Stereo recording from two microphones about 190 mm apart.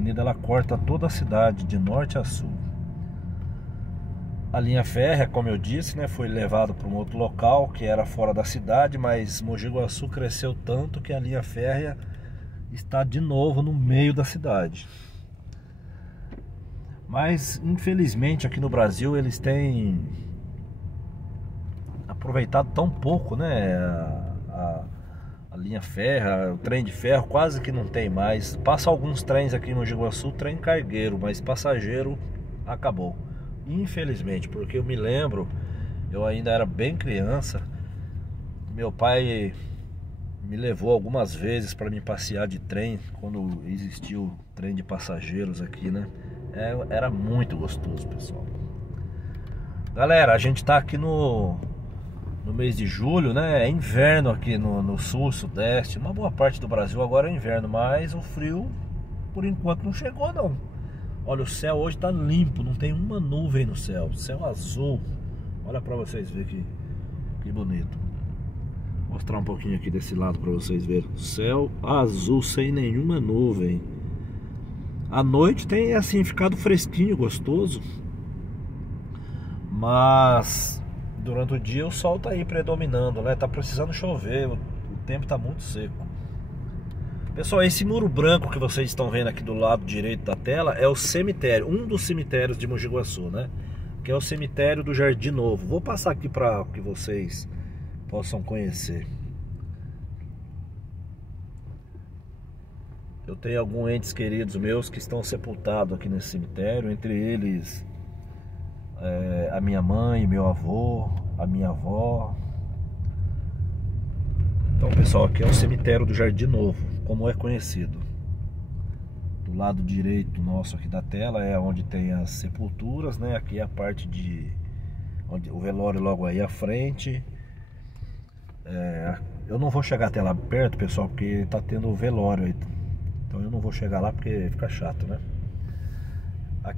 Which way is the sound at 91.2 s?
5° right (ahead or behind).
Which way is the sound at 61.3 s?
5° left (ahead or behind).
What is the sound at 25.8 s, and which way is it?
Speech, 5° left (ahead or behind).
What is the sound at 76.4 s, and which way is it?
Speech, centre (ahead or behind).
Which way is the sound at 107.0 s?
10° right (ahead or behind).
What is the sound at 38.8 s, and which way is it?
Speech, centre (ahead or behind).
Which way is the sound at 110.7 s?
15° left (ahead or behind).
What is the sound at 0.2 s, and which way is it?
Speech, centre (ahead or behind).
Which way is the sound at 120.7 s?
20° right (ahead or behind).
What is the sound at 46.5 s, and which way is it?
Speech, centre (ahead or behind).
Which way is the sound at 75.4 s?
15° right (ahead or behind).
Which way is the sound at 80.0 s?
5° left (ahead or behind).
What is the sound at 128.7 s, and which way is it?
Speech, centre (ahead or behind).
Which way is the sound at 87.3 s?
5° right (ahead or behind).